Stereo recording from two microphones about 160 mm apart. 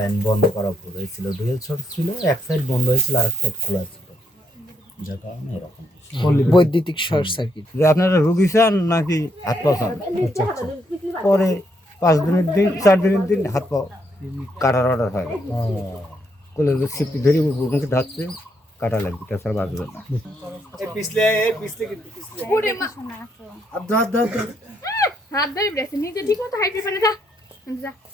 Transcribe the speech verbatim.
Fan বন্ধ করা ভুল হয়েছিল, ডুয়েল শট ছিল, এক সাইড বন্ধ হয়েছিল আর এক সাইড খোলা ছিল, যার কারণে এরকম বৈদ্যুতিক শর্ট সার্কিট। যে আপনারা রুগী চান নাকি হাত পা চান? আচ্ছা আচ্ছা। পরে পাঁচ দিনের দিন চার দিনের দিন হাত পা কাটার অর্ডার হয়, কোলে সেফটি ধরে মুখে ঢাকছে, কাটা লাগবে, তাছাড়া বাঁচবে না। পিছলে পিছলে কিন্তু পিছলে ওরে মা হাত ধর হাত ধর হাত ধরে নিজে ঠিক মতো হাইট পেছনে যা যা।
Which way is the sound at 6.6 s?
30° left (ahead or behind).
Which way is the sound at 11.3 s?
20° left (ahead or behind).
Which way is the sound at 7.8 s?
20° left (ahead or behind).